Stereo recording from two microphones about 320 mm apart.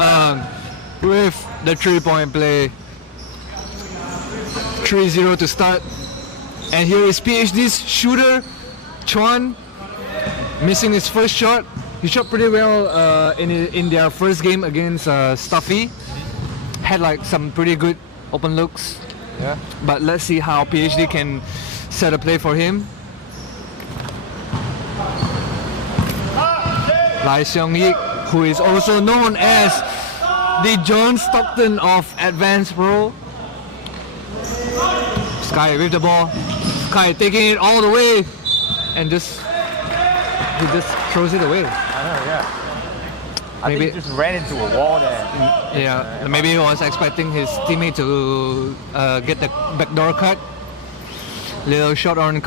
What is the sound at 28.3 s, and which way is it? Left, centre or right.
A man's voice, left.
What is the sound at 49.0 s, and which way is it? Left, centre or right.
A man's voice, left.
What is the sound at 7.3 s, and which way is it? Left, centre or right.
Speech, left.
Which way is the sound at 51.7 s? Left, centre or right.
Left.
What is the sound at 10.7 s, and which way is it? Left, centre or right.
A man's voice, left.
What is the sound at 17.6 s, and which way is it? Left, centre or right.
Speech, left.